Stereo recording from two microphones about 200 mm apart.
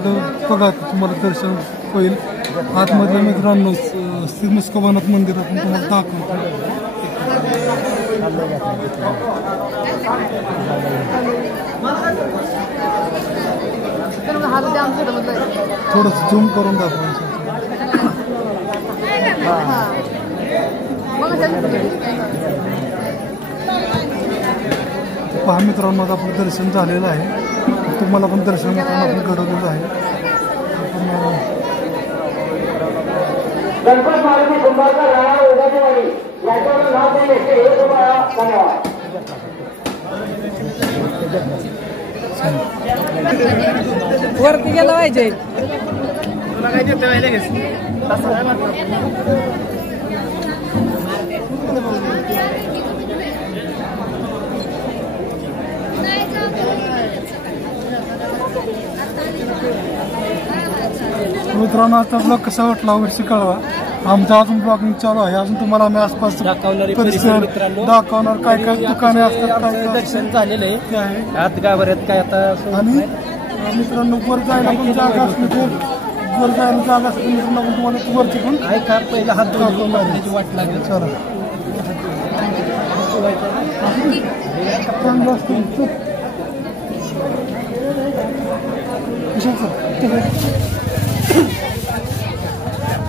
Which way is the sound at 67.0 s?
15° left (ahead or behind).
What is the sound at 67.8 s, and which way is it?
Speech, centre (ahead or behind).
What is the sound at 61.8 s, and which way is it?
Speech, 10° left (ahead or behind).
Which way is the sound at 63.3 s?
10° left (ahead or behind).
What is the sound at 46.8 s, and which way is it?
A man's voice, 60° left (ahead or behind).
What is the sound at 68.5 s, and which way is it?
Speech, 10° left (ahead or behind).